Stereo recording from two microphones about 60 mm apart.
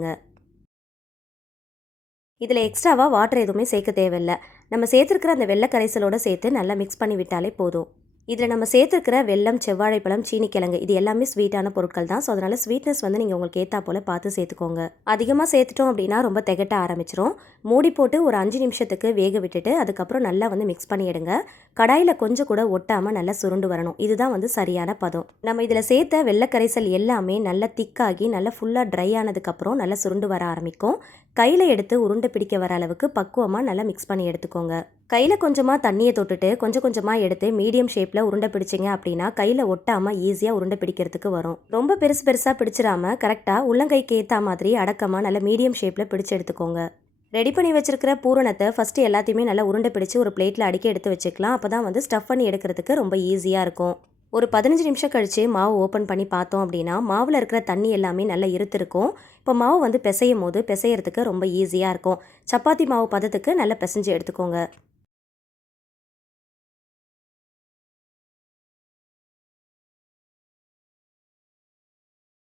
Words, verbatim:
இதில் எக்ஸ்ட்ராவாக வாட்டர் எதுவுமே சேர்க்க தேவையில்லை. நம்ம சேர்த்துருக்கிற அந்த வெள்ளை கரைசலோடு சேர்த்து நல்லா மிக்ஸ் பண்ணி விட்டாலே போதும். இதில் நம்ம சேர்த்துருக்கிற வெல்லம், செவ்வாழைப்பழம், சீனிக்கிழங்கு இது எல்லாமே ஸ்வீட்டான பொருட்கள் தான். ஸோ அதனால் ஸ்வீட்னஸ் வந்து நீங்கள் உங்களுக்கு ஏற்றா போல் பார்த்து சேர்த்துக்கோங்க. அதிகமாக சேர்த்துட்டோம் அப்படின்னா ரொம்ப திகட்ட ஆரம்பிச்சிரும். மூடி போட்டு ஒரு அஞ்சு நிமிஷத்துக்கு வேக விட்டுட்டு அதுக்கப்புறம் நல்லா வந்து மிக்ஸ் பண்ணி எடுங்க. கடாயில் கொஞ்சம் கூட ஒட்டாமல் நல்லா சுருண்டு வரணும். இதுதான் வந்து சரியான பதம். நம்ம இதில் சேர்த்த வெள்ளைக்கரைசல் எல்லாமே நல்லா திக்காகி நல்லா ஃபுல்லாக ட்ரை ஆனதுக்கப்புறம் நல்லா சுருண்டு வர ஆரம்பிக்கும். கையில் எடுத்து உருண்டை பிடிக்க வர அளவுக்கு பக்குவமாக நல்லா மிக்ஸ் பண்ணி எடுத்துக்கோங்க. கையில் கொஞ்சமாக தண்ணியை தொட்டுட்டு கொஞ்சம் கொஞ்சமாக எடுத்து மீடியம் ஷேப்பில் உருண்டை பிடிச்சிங்க அப்படின்னா கையில் ஒட்டாமல் ஈஸியாக உருண்டை பிடிக்கிறதுக்கு வரும். ரொம்ப பெருசு பெருசாக பிடிச்சிடாமல் கரெக்டாக உள்ளங்கைக்கு ஏற்ற மாதிரி அடக்கமாக நல்லா மீடியம் ஷேப்பில் பிடிச்சி எடுத்துக்கோங்க. ரெடி பண்ணி வச்சிருக்கிற பூரணத்தை ஃபஸ்ட்டு எல்லாத்தையுமே நல்லா உருண்டை பிடிச்சி ஒரு பிளேட்டில் அடுக்கி எடுத்து வச்சுக்கலாம். அப்போ தான் வந்து ஸ்டஃப் பண்ணி எடுக்கிறதுக்கு ரொம்ப ஈஸியாக இருக்கும். ஒரு பதினஞ்சு நிமிஷம் கழித்து மாவு ஓப்பன் பண்ணி பார்த்தோம் அப்படின்னா மாவில் இருக்கிற தண்ணி எல்லாமே நல்லா இருத்திருக்கும். இப்போ மாவு வந்து பிசையும் போது பிசையறதுக்கு ரொம்ப ஈஸியாக இருக்கும். சப்பாத்தி மாவு பதத்துக்கு நல்லா பிசைஞ்சு எடுத்துக்கோங்க.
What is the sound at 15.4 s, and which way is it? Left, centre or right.
A woman's voice, left.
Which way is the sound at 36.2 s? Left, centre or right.
Left.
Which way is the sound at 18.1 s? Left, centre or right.
Left.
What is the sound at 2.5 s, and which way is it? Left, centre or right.
A woman's voice, left.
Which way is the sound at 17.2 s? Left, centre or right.
Left.